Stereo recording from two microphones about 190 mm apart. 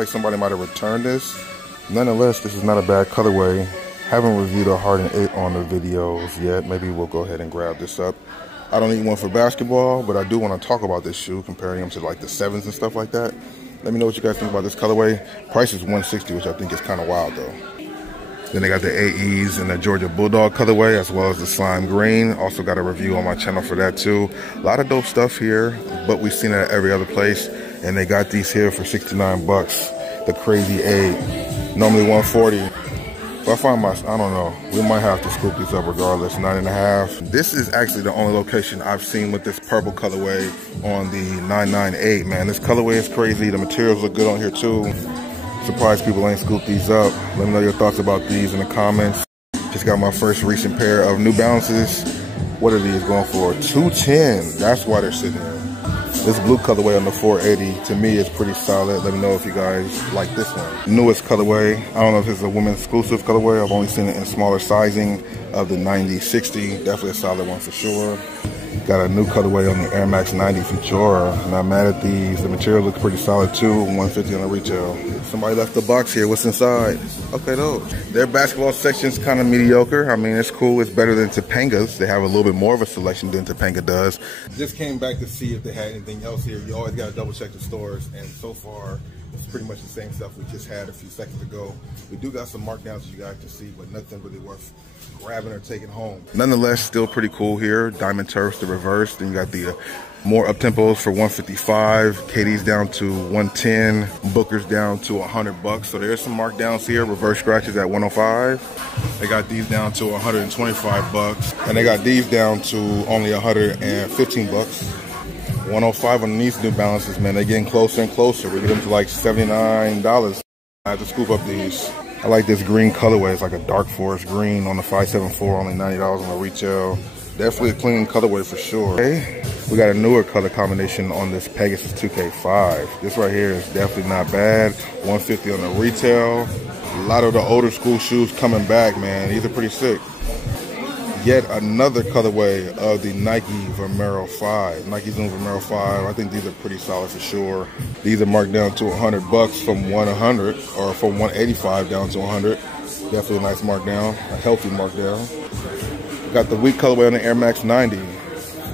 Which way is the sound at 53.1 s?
5° right (ahead or behind).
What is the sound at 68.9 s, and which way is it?
Speech, centre (ahead or behind).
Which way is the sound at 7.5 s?
Centre (ahead or behind).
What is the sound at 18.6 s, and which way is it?
Speech, 5° right (ahead or behind).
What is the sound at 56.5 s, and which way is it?
Speech, 15° right (ahead or behind).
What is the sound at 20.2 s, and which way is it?
Speech, 20° right (ahead or behind).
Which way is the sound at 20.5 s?
5° right (ahead or behind).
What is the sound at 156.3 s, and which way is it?
Speech, centre (ahead or behind).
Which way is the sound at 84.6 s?
5° left (ahead or behind).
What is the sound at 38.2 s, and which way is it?
Speech, 15° left (ahead or behind).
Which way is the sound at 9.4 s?
5° right (ahead or behind).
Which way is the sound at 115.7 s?
Centre (ahead or behind).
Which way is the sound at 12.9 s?
15° right (ahead or behind).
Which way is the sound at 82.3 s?
25° left (ahead or behind).